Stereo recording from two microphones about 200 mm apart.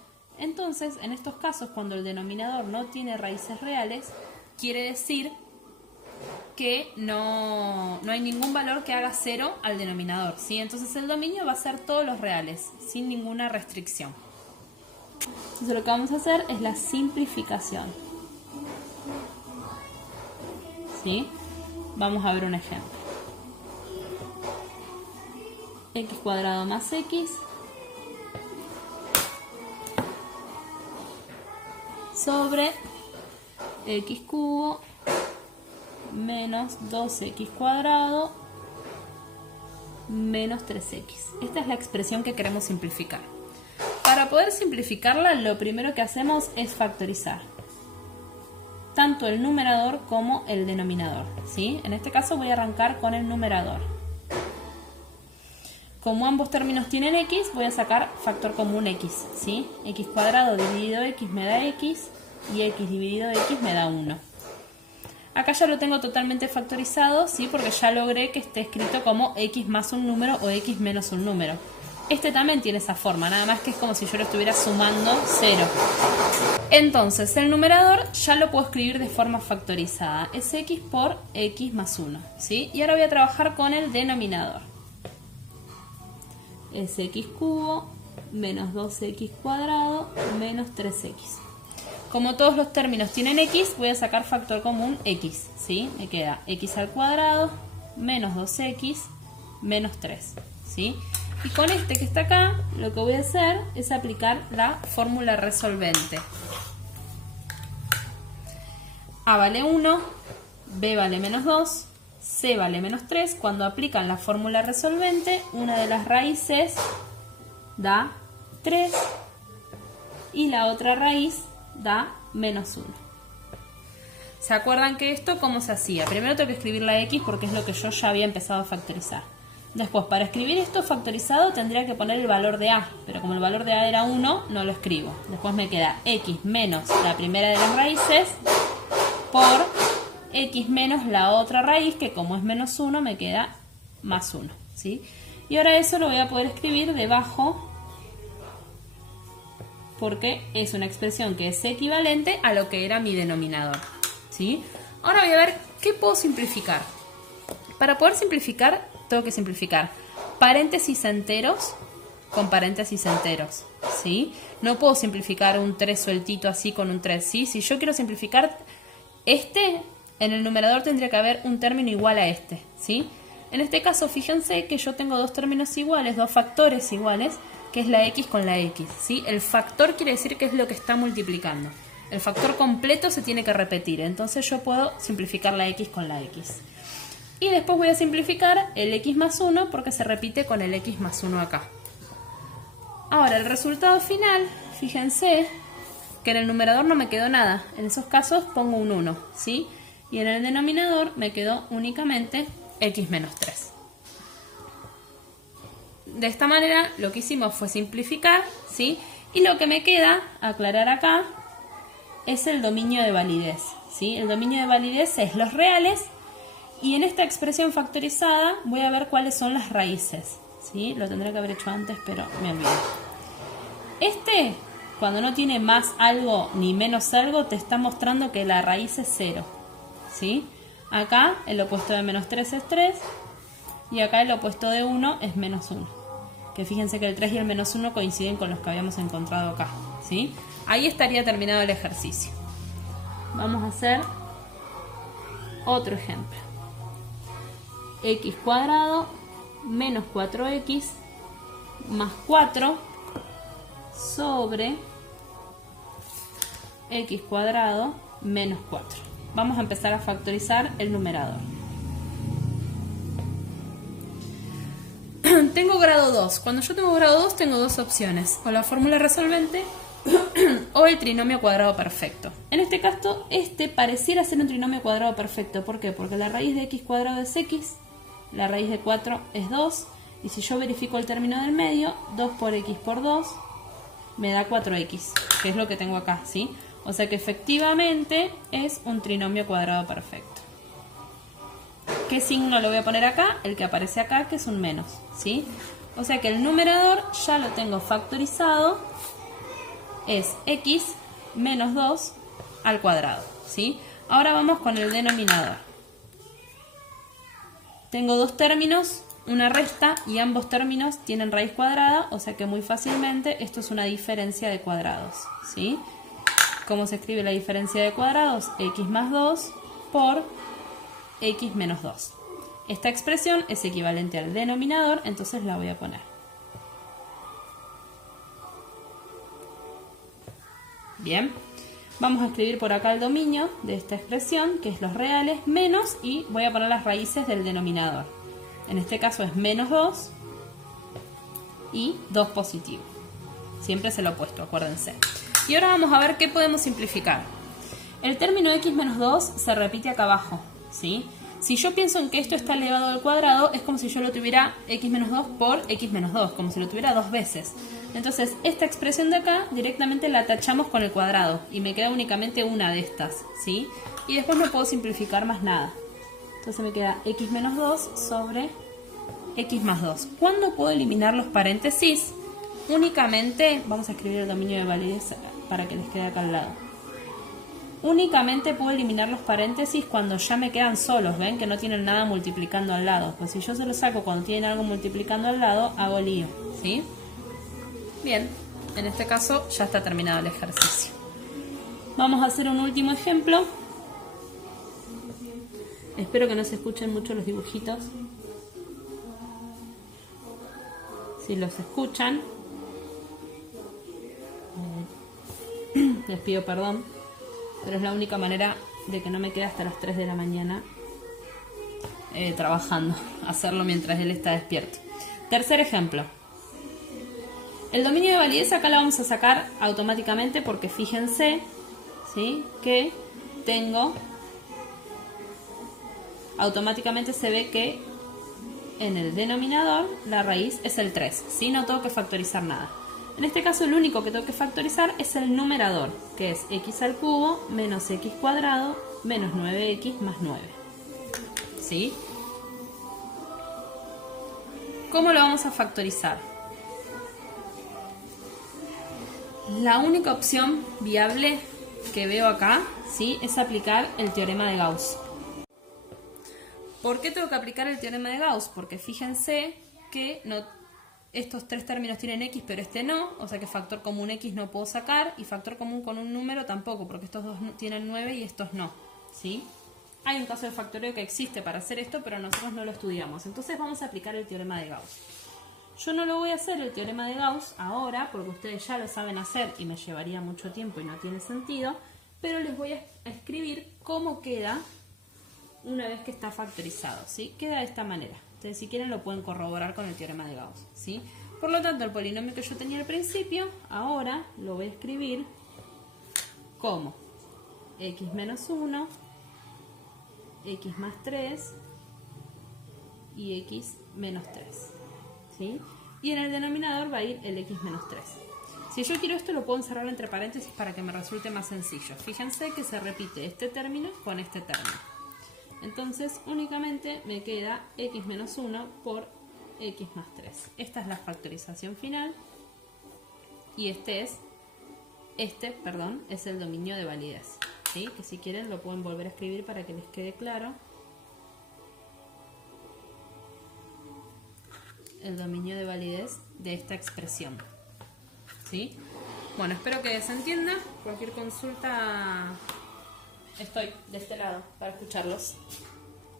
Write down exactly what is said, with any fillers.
Entonces, en estos casos, cuando el denominador no tiene raíces reales, quiere decir que no, no hay ningún valor que haga cero al denominador, ¿sí? Entonces el dominio va a ser todos los reales, sin ninguna restricción. Entonces lo que vamos a hacer es la simplificación, ¿sí? Vamos a ver un ejemplo. X cuadrado más X sobre X cubo menos dos X cuadrado menos tres X. Esta es la expresión que queremos simplificar. Para poder simplificarla, lo primero que hacemos es factorizar tanto el numerador como el denominador, ¿sí? En este caso voy a arrancar con el numerador. Como ambos términos tienen X, voy a sacar factor común X, ¿sí? X cuadrado dividido X me da X y X dividido X me da uno. Acá ya lo tengo totalmente factorizado, ¿sí? Porque ya logré que esté escrito como X más un número o X menos un número. Este también tiene esa forma, nada más que es como si yo lo estuviera sumando cero. Entonces, el numerador ya lo puedo escribir de forma factorizada. Es X por X más uno, ¿sí? Y ahora voy a trabajar con el denominador. Es X cubo menos dos X cuadrado menos tres X. Como todos los términos tienen X, voy a sacar factor común X, ¿sí? Me queda X al cuadrado menos dos X menos tres, ¿sí? Y con este que está acá, lo que voy a hacer es aplicar la fórmula resolvente. A vale uno, B vale menos dos, C vale menos tres. Cuando aplican la fórmula resolvente, una de las raíces da tres y la otra raíz da menos uno. ¿Se acuerdan que esto cómo se hacía? Primero tengo que escribir la X porque es lo que yo ya había empezado a factorizar. Después, para escribir esto factorizado tendría que poner el valor de A, pero como el valor de A era uno, no lo escribo. Después me queda X menos la primera de las raíces por X menos la otra raíz, que como es menos uno, me queda más uno, ¿sí? Y ahora eso lo voy a poder escribir debajo porque es una expresión que es equivalente a lo que era mi denominador, ¿sí? Ahora voy a ver qué puedo simplificar. Para poder simplificar, tengo que simplificar paréntesis enteros con paréntesis enteros, ¿sí? No puedo simplificar un tres sueltito así con un tres, ¿sí? Si yo quiero simplificar este, en el numerador tendría que haber un término igual a este, ¿sí? En este caso, fíjense que yo tengo dos términos iguales, dos factores iguales, que es la X con la X, ¿sí? El factor quiere decir que es lo que está multiplicando. El factor completo se tiene que repetir, entonces yo puedo simplificar la X con la X. Y después voy a simplificar el X más uno porque se repite con el X más uno acá. Ahora, el resultado final, fíjense que en el numerador no me quedó nada. En esos casos pongo un uno, ¿sí? Y en el denominador me quedó únicamente X menos tres. De esta manera lo que hicimos fue simplificar, ¿sí? Y lo que me queda, aclarar acá, es el dominio de validez, ¿sí? El dominio de validez es los reales. Y en esta expresión factorizada voy a ver cuáles son las raíces, ¿sí? Lo tendría que haber hecho antes, pero me olvidé. Este, cuando no tiene más algo ni menos algo, te está mostrando que la raíz es cero, ¿sí? Acá el opuesto de menos tres es tres y acá el opuesto de uno es menos uno. Que fíjense que el tres y el menos uno coinciden con los que habíamos encontrado acá, ¿sí? Ahí estaría terminado el ejercicio. Vamos a hacer otro ejemplo. X cuadrado menos cuatro X más cuatro sobre X cuadrado menos cuatro. Vamos a empezar a factorizar el numerador. Tengo grado dos. Cuando yo tengo grado dos tengo dos opciones. O la fórmula resolvente o el trinomio cuadrado perfecto. En este caso, este pareciera ser un trinomio cuadrado perfecto. ¿Por qué? Porque la raíz de X cuadrado es X. La raíz de cuatro es dos, y si yo verifico el término del medio, dos por X por dos me da cuatro X, que es lo que tengo acá, ¿sí? O sea que efectivamente es un trinomio cuadrado perfecto. ¿Qué signo le voy a poner acá? El que aparece acá, que es un menos, ¿sí? O sea que el numerador ya lo tengo factorizado, es x menos dos al cuadrado, ¿sí? Ahora vamos con el denominador. Tengo dos términos, una resta, y ambos términos tienen raíz cuadrada, o sea que muy fácilmente esto es una diferencia de cuadrados, ¿sí? ¿Cómo se escribe la diferencia de cuadrados? X más dos por x menos dos. Esta expresión es equivalente al denominador, entonces la voy a poner. Bien, vamos a escribir por acá el dominio de esta expresión, que es los reales, menos, y voy a poner las raíces del denominador. En este caso es menos dos y dos positivo. Siempre es el opuesto, acuérdense. Y ahora vamos a ver qué podemos simplificar. El término x menos dos se repite acá abajo, ¿sí? Si yo pienso en que esto está elevado al cuadrado, es como si yo lo tuviera x menos dos por x menos dos, como si lo tuviera dos veces. Entonces, esta expresión de acá directamente la tachamos con el cuadrado y me queda únicamente una de estas, ¿sí? Y después no puedo simplificar más nada. Entonces me queda x menos dos sobre x más dos. ¿Cuándo puedo eliminar los paréntesis? Únicamente, vamos a escribir el dominio de validez para que les quede acá al lado. Únicamente puedo eliminar los paréntesis cuando ya me quedan solos, ven que no tienen nada multiplicando al lado. Pues si yo se los saco cuando tienen algo multiplicando al lado, hago lío, ¿sí? Bien, en este caso ya está terminado el ejercicio. Vamos a hacer un último ejemplo. Espero que no se escuchen mucho los dibujitos. Si los escuchan, eh, les pido perdón, pero es la única manera de que no me quede hasta las tres de la mañana eh, trabajando, hacerlo mientras él está despierto. Tercer ejemplo. El dominio de validez acá lo vamos a sacar automáticamente porque fíjense, ¿sí?, que tengo, automáticamente se ve que en el denominador la raíz es el tres, ¿sí? No tengo que factorizar nada. En este caso el único que tengo que factorizar es el numerador, que es x al cubo menos x cuadrado menos nueve x más nueve, ¿sí? ¿Cómo lo vamos a factorizar? La única opción viable que veo acá, ¿sí?, es aplicar el teorema de Gauss. ¿Por qué tengo que aplicar el teorema de Gauss? Porque fíjense que no, estos tres términos tienen x, pero este no, o sea que factor común x no puedo sacar, y factor común con un número tampoco, porque estos dos tienen nueve y estos no, ¿sí? Hay un caso de factoreo que existe para hacer esto, pero nosotros no lo estudiamos. Entonces vamos a aplicar el teorema de Gauss. Yo no lo voy a hacer el teorema de Gauss ahora, porque ustedes ya lo saben hacer y me llevaría mucho tiempo y no tiene sentido, pero les voy a escribir cómo queda una vez que está factorizado, ¿sí? Queda de esta manera. Ustedes si quieren lo pueden corroborar con el teorema de Gauss, ¿sí? Por lo tanto, el polinomio que yo tenía al principio, ahora lo voy a escribir como x menos uno, x más tres y x menos tres, ¿sí? Y en el denominador va a ir el x menos tres. Si yo quiero esto lo puedo encerrar entre paréntesis para que me resulte más sencillo. Fíjense que se repite este término con este término. Entonces únicamente me queda x menos uno por x más tres. Esta es la factorización final y este es este, perdón, es el dominio de validez, ¿sí? Que si quieren lo pueden volver a escribir para que les quede claro. El dominio de validez de esta expresión, ¿sí? Bueno, espero que se entienda. Cualquier consulta, estoy de este lado para escucharlos.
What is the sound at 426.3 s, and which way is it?
A woman's voice, 35° left (ahead or behind).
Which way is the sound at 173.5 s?
40° left (ahead or behind).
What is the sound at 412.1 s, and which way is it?
A woman's voice, 35° left (ahead or behind).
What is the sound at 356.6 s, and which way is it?
A woman's voice, 40° left (ahead or behind).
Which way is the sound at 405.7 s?
35° left (ahead or behind).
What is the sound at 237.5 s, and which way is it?
Speech, 35° left (ahead or behind).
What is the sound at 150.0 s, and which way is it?
A woman's voice, 30° left (ahead or behind).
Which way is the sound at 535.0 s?
40° left (ahead or behind).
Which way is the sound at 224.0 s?
30° left (ahead or behind).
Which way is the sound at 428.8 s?
35° left (ahead or behind).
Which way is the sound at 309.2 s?
45° left (ahead or behind).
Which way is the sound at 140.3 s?
35° left (ahead or behind).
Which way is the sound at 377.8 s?
35° left (ahead or behind).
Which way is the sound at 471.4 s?
40° left (ahead or behind).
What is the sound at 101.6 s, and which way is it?
Speech, 40° left (ahead or behind).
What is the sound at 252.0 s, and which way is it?
Speech, 35° left (ahead or behind).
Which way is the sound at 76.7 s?
40° left (ahead or behind).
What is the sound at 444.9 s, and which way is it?
A woman's voice, 45° left (ahead or behind).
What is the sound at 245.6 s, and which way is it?
Speech, 15° left (ahead or behind).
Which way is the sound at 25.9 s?
25° left (ahead or behind).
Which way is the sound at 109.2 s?
40° left (ahead or behind).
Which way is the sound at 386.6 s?
45° left (ahead or behind).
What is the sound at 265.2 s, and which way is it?
A woman's voice, 50° left (ahead or behind).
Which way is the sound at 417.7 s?
35° left (ahead or behind).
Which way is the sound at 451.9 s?
45° left (ahead or behind).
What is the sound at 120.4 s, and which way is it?
A woman's voice, 30° left (ahead or behind).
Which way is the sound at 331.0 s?
40° left (ahead or behind).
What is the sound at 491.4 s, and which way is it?
A woman's voice, 50° left (ahead or behind).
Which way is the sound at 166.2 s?
40° left (ahead or behind).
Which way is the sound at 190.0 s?
40° left (ahead or behind).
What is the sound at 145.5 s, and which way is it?
A woman's voice, 35° left (ahead or behind).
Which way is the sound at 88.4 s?
25° left (ahead or behind).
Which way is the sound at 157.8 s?
50° left (ahead or behind).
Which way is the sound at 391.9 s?
30° left (ahead or behind).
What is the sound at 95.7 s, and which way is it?
Speech, 35° left (ahead or behind).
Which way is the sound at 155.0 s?
55° left (ahead or behind).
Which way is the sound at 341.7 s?
35° left (ahead or behind).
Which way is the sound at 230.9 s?
35° left (ahead or behind).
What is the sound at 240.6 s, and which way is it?
A woman's voice, 50° left (ahead or behind).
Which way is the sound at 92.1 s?
35° left (ahead or behind).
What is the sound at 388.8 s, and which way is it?
Speech, 50° left (ahead or behind).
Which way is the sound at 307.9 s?
35° left (ahead or behind).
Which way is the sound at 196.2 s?
50° left (ahead or behind).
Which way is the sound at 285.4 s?
40° left (ahead or behind).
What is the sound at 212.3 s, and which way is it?
Speech, 35° left (ahead or behind).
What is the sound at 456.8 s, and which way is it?
A woman's voice, 55° left (ahead or behind).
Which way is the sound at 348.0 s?
30° left (ahead or behind).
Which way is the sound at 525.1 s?
40° left (ahead or behind).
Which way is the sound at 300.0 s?
40° left (ahead or behind).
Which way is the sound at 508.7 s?
40° left (ahead or behind).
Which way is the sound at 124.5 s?
50° left (ahead or behind).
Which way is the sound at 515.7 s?
30° left (ahead or behind).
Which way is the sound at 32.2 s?
30° left (ahead or behind).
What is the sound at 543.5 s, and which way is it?
A woman's voice, 30° left (ahead or behind).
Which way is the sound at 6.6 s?
45° left (ahead or behind).